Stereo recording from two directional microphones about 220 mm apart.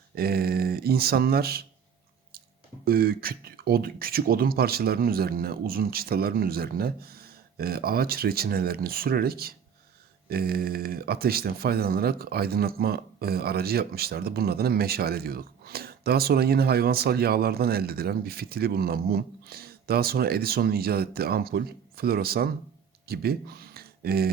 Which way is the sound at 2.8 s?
45° right (ahead or behind).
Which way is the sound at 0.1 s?
45° right (ahead or behind).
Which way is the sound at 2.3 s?
45° right (ahead or behind).